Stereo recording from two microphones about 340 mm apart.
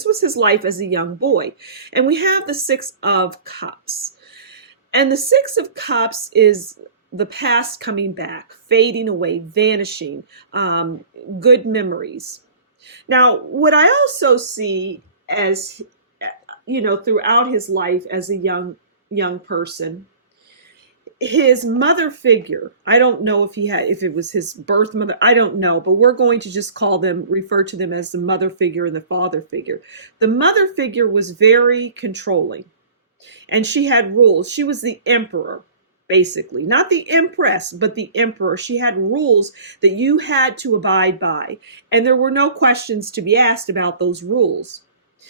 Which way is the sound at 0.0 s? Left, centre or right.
Right.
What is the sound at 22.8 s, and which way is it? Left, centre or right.
Speech, right.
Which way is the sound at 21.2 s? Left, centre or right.
Right.